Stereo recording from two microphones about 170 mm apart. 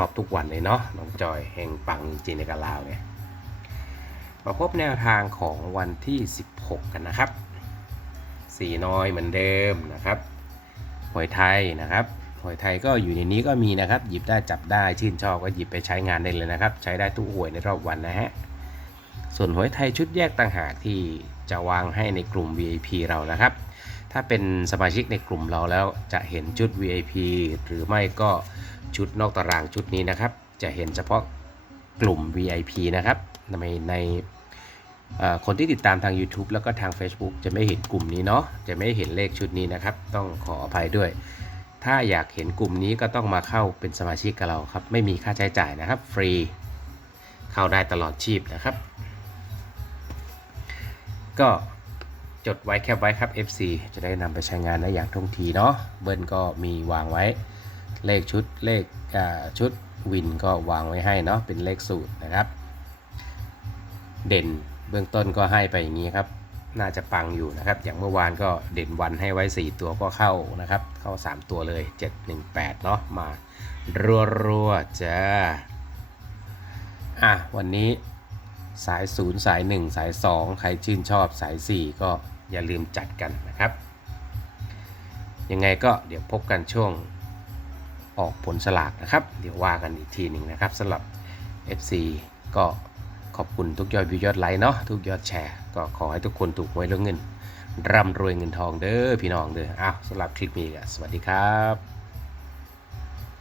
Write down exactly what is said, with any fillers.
ชอบทุกวันเลยเนาะน้องจอยแห่งปังจริงในกาลาวเนี่ยมาพบแนวทางของวันที่สิบหกกันนะครับสี่น้อยเหมือนเดิมนะครับหวยไทยนะครับหวยไทยก็อยู่ในนี้ก็มีนะครับหยิบได้จับได้ชื่นชอบก็หยิบไปใช้งานได้เลยนะครับใช้ได้ทุกหวยในรอบวันนะฮะส่วนหวยไทยชุดแยกต่างหากที่จะวางให้ในกลุ่ม วี ไอ พี เรานะครับถ้าเป็นสมาชิกในกลุ่มเราแล้วจะเห็นชุด วี ไอ พี หรือไม่ก็ชุดนอกตารางชุดนี้นะครับจะเห็นเฉพาะกลุ่ม วี ไอ พี นะครับในในคนที่ติดตามทาง YouTube แล้วก็ทาง Facebook จะไม่เห็นกลุ่มนี้เนาะจะไม่เห็นเลขชุดนี้นะครับต้องขออภัยด้วยถ้าอยากเห็นกลุ่มนี้ก็ต้องมาเข้าเป็นสมาชิกกับเราครับไม่มีค่าใช้จ่ายนะครับฟรีเข้าได้ตลอดชีพนะครับก็จดไว้แคปไว้ครับ เอฟ ซี จะได้นำไปใช้งานได้อย่างท่วงทีเนาะเบิ้ลก็มีวางไว้เลขชุดเลขชุดวินก็วางไว้ให้เนาะเป็นเลขสูตรนะครับเด่นเบื้องต้นก็ให้ไปอย่างนี้ครับน่าจะปังอยู่นะครับอย่างเมื่อวานก็เด่นวันให้ไว้สี่ตัวก็เข้านะครับเข้าสามตัวเลยเจ็ด หนึ่ง แปดเนาะมารัวๆจ้าอ่ะวันนี้สายศูนย์สายหนึ่งสายสองใครชื่นชอบสายสี่ก็อย่าลืมจัดกันนะครับยังไงก็เดี๋ยวพบกันช่วงออกผลสลากนะครับเดี๋ยวว่ากันอีกทีหนึ่งนะครับสำหรับ เอฟ ซี ก็ขอบคุณทุกยอดวิวยอดไลค์เนาะทุกยอดแชร์ก็ขอให้ทุกคนถูกหวยเรื่องเงินร่ำรวยเงินทองเด้อพี่น้องเด้ออ้าวสำหรับคลิปนี้ก็สวัสดีครับ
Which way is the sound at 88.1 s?
5° left (ahead or behind).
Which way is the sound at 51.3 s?
10° left (ahead or behind).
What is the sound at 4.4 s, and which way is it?
Speech, 10° left (ahead or behind).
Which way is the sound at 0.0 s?
10° left (ahead or behind).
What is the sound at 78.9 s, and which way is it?
Speech, 20° left (ahead or behind).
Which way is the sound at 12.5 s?
20° left (ahead or behind).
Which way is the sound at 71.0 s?
10° left (ahead or behind).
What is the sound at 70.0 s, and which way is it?
Speech, 20° left (ahead or behind).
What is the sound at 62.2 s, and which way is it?
Speech, 25° left (ahead or behind).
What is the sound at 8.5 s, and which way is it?
Speech, 10° left (ahead or behind).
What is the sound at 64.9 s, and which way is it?
Speech, 30° left (ahead or behind).